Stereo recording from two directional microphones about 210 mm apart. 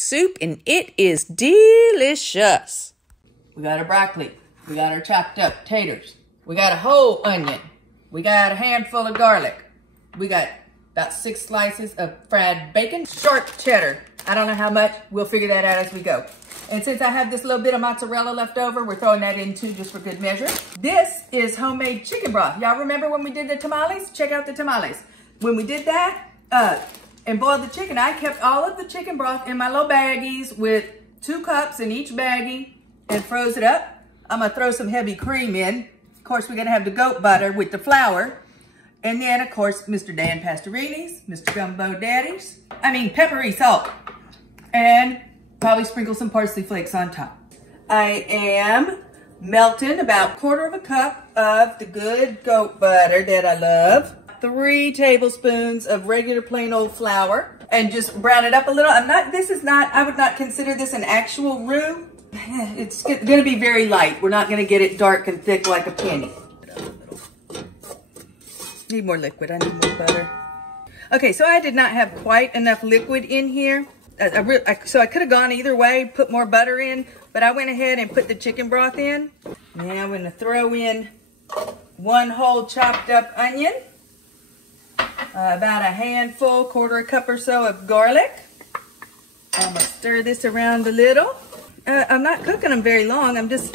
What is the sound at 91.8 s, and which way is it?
A woman's voice, 45° left (ahead or behind).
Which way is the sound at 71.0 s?
50° left (ahead or behind).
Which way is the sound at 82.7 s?
50° left (ahead or behind).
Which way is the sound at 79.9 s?
35° left (ahead or behind).